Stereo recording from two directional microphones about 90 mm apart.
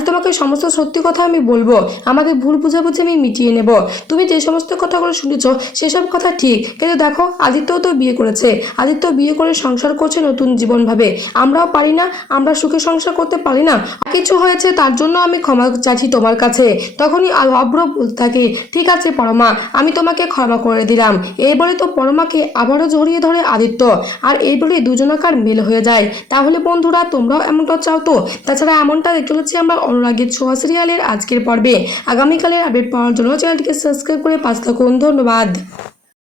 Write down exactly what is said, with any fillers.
তোমাকে সমস্ত সত্যি কথা আমি বলবো, আমাকে ভুল বুঝাবুঝি আমি মিটিয়ে নেব। তুমি যে সমস্ত কথাগুলো শুনেছ সেসব কথা ঠিক, কিন্তু দেখো আদিত্যও তো বিয়ে করেছে, আদিত্য বিয়ে করে সংসার করছে নতুন জীবনভাবে, আমরাও পারি না? আমরা সুখে সংসার করতে পারি না? কিছু হয়েছে তার জন্য আমি ক্ষমা চাচ্ছি তোমার কাছে। তখনই অভ্র বলতে থাকে, ঠিক আছে পরমা, আমি তোমাকে ক্ষমা করে দিলাম। এই বলে তো পরমাকে আবারও জড়িয়ে ধরে আদিত্য, আর এই বলে দুজনাকার মেল হয়ে যায়। তাহলে বন্ধুরা তোমরাও এমনটা চাও তো? তাছাড়া এমনটা দেখতে চলেছি আমরা অনুরাগের ছোঁয়া সিরিয়ালের আজকের পর্বে। আগামীকালের আপডেট পাওয়ার জন্য চ্যানেলটিকে সাবস্ক্রাইব করে পাশে থাকুন। ধন্যবাদ।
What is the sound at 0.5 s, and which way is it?
A woman's voice, 45° left (ahead or behind).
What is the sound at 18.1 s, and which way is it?
Speech, 45° left (ahead or behind).